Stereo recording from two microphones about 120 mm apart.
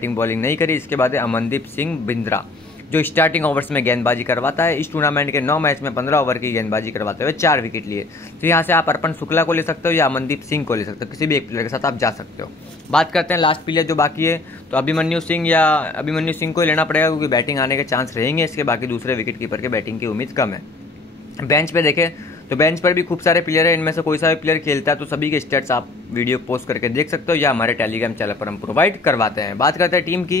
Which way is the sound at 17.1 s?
30° left (ahead or behind).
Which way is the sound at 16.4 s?
25° left (ahead or behind).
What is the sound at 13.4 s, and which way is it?
Speech, 40° left (ahead or behind).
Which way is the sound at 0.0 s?
20° left (ahead or behind).